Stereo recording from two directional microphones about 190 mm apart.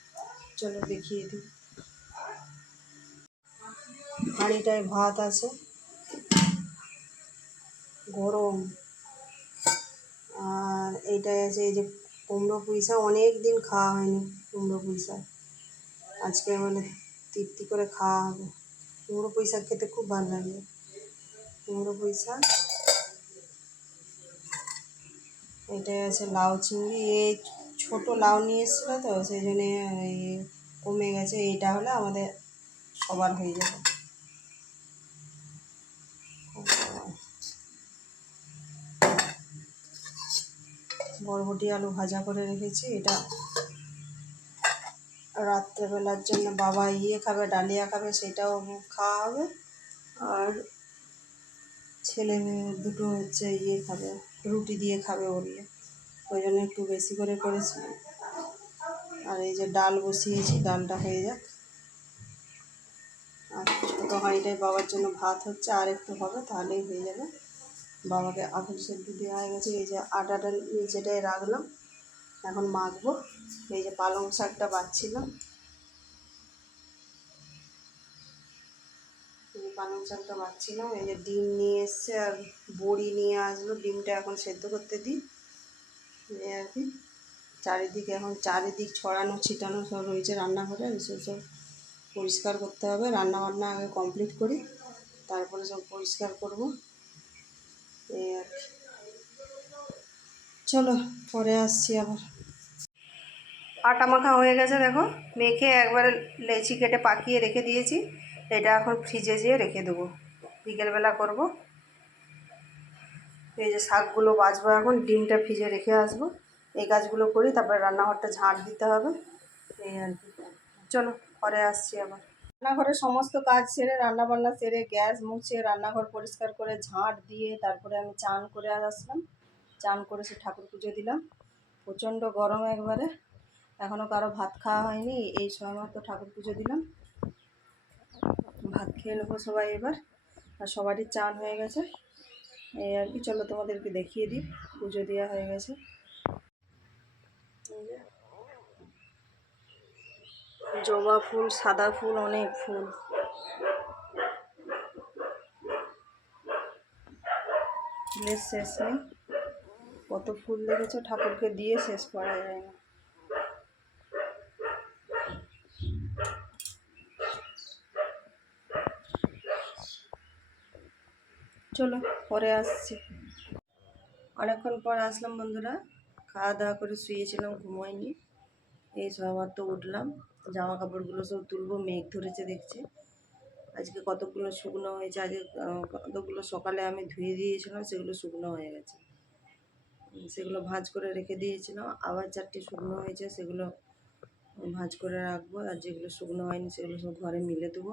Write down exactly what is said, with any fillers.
চলো দেখিয়ে দিই। হাঁড়িটায় ভাত আছে গরম, আর এইটাই আছে এই যে কুমড়ো পুঁইশাক। অনেক দিন খাওয়া হয়নি কুমড়ো পুঁইশাক, আজকে মানে তৃপ্তি করে খাওয়া হবে। কুমড়ো পুঁইশাক খেতে খুব ভালো লাগে। কুমড়ো পুঁইশাক, এটাই আছে লাউ চিংড়ি। এই ছোটো লাউ নিয়ে এসেছিলো তো সেই জন্যে কমে গেছে। এইটা হলে আমাদের সবার হয়ে যাবে। বরবটি আলু ভাজা করে রেখেছি। এটা রাত্রেবেলার জন্য বাবা ইয়ে খাবে, ডালিয়া খাবে, সেটাও খাওয়া হবে। আর ছেলে দুটো হচ্ছে ইয়ে খাবে, রুটি দিয়ে খাবে বললে, ওই জন্য একটু বেশি করে করেছি। আর এই যে ডাল বসিয়েছি, ডালটা হয়ে যাক। আর ছোটো হাঁড়িটায় বাবার জন্য ভাত হচ্ছে, আর একটু হবে তাহলেই হয়ে যাবে। বাবাকে আপেল সেদ্ধ দেওয়া হয়ে গেছে। এই যে আটাটা নিচেটায় রাখলাম, এখন মাখবো। এই যে পালং শাকটা বাছছিলাম, পালং শাকটা বাছছিলাম। এই যে ডিম নিয়ে এসছে আর বড়ি নিয়ে আসলো, ডিমটা এখন সেদ্ধ করতে দিই। এই আর কি চারিদিকে এখন চারিদিক ছড়ানো ছিটানো সব রয়েছে রান্নাঘরে, এসব সব পরিষ্কার করতে হবে। রান্না বান্না আগে কমপ্লিট করি, তারপরে সব পরিষ্কার করব। এই আর কি, চলো পরে আসছি আবার। আটা মাখা হয়ে গেছে দেখো, মেখে একবারে লেচি কেটে পাকিয়ে রেখে দিয়েছি। এটা এখন ফ্রিজে যেয়ে রেখে দেবো, বিকেলবেলা করব। এই যে শাকগুলো বাছবো এখন, ডিমটা ফ্রিজে রেখে আসবো। এই কাজগুলো করি, তারপরে রান্নাঘরটা ঝাঁট দিতে হবে। এই আর কি, চলো পরে আসছি আবার। রান্নাঘরের সমস্ত কাজ সেরে, রান্নাবান্না সেরে, গ্যাস মুছে, রান্নাঘর পরিষ্কার করে ঝাঁট দিয়ে তারপরে আমি চান করে আসলাম। চান করে সে ঠাকুর পুজো দিলাম। প্রচণ্ড গরম একবারে, এখনও কারো ভাত খাওয়া হয়নি। এই সময় মতো ঠাকুর পুজো দিলাম, ভাত খেয়ে নেবো সবাই এবার। আর সবারই চান হয়ে গেছে। এই আর কি, চলো তোমাদেরকে দেখিয়ে দিই। পুজো দেওয়া হয়ে গেছে। জবা ফুল, সাদা ফুল, অনেক ফুল। ফুলের শেষ নেই, কত ফুল দেখেছো, ঠাকুরকে দিয়ে শেষ করা যায় না। চলো পরে আসছি। অনেকক্ষণ পর আসলাম বন্ধুরা, খাওয়া দাওয়া করে শুয়েছিলাম, ঘুমোয়নি। এই সবার তো উঠলাম, জামা কাপড়গুলো সব তুলবো। মেঘ ধরেছে দেখছি, আজকে কতগুলো শুকনো হয়েছে। আজকে কতগুলো সকালে আমি ধুয়ে দিয়েছিলাম, সেগুলো শুকনো হয়ে গেছে। সেগুলো ভাঁজ করে রেখে দিয়েছিলাম। আবার চারটে শুকনো হয়েছে, সেগুলো ভাঁজ করে রাখবো। আর যেগুলো শুকনো হয়নি সেগুলো সব ঘরে মিলে দেবো।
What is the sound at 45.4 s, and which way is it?
Speech, 15° right (ahead or behind).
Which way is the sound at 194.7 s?
15° right (ahead or behind).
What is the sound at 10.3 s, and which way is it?
Female singing, 10° right (ahead or behind).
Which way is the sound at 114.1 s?
10° right (ahead or behind).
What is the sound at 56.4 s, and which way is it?
Speech, 15° right (ahead or behind).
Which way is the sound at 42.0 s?
15° right (ahead or behind).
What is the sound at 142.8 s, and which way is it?
A woman's voice, 15° right (ahead or behind).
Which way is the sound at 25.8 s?
10° right (ahead or behind).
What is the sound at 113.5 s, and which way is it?
A woman's voice, 25° right (ahead or behind).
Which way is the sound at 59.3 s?
15° right (ahead or behind).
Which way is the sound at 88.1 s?
15° right (ahead or behind).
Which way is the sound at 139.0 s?
15° right (ahead or behind).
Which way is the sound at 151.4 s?
20° right (ahead or behind).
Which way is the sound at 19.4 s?
10° right (ahead or behind).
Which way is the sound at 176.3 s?
10° right (ahead or behind).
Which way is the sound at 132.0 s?
15° right (ahead or behind).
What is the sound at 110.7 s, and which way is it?
A woman's voice, 10° right (ahead or behind).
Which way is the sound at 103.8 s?
10° right (ahead or behind).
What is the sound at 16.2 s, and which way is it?
Female singing, 10° right (ahead or behind).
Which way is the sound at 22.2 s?
10° right (ahead or behind).